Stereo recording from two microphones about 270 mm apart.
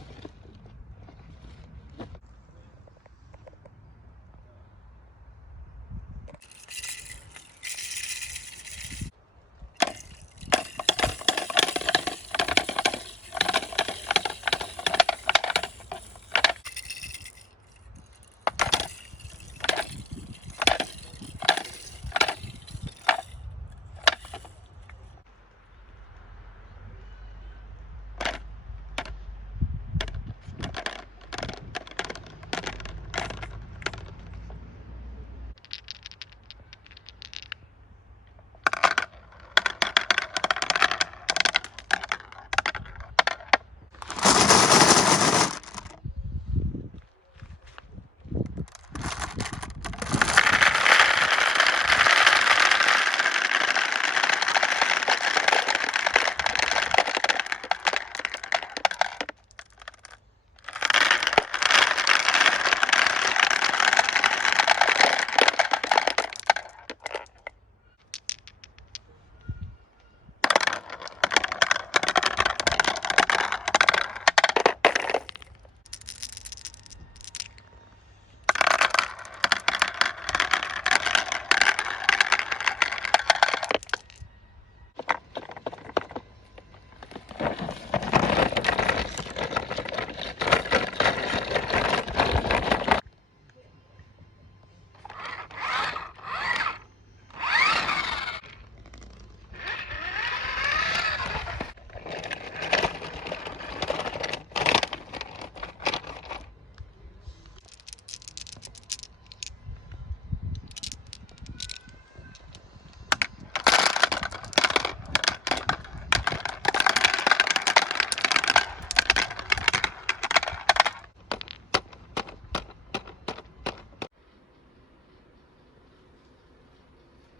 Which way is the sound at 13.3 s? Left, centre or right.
Centre.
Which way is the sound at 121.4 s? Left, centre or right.
Centre.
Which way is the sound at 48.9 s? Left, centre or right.
Centre.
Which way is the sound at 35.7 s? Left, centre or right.
Centre.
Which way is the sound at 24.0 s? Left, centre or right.
Centre.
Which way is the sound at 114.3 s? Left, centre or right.
Centre.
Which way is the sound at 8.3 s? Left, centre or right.
Centre.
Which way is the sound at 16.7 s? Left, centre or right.
Left.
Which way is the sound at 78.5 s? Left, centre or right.
Centre.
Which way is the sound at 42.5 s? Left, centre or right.
Centre.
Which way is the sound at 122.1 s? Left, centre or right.
Centre.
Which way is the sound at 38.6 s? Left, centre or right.
Centre.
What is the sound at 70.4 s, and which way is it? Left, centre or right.
Computer keyboard, centre.